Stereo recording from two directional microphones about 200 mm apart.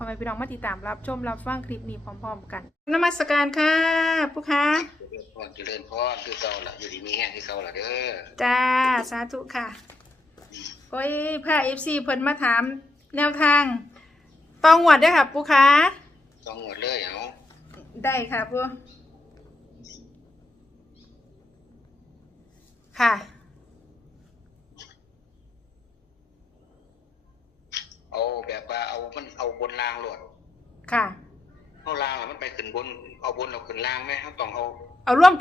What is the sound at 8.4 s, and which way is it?
Speech, centre (ahead or behind).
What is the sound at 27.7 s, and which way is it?
Speech, 60° left (ahead or behind).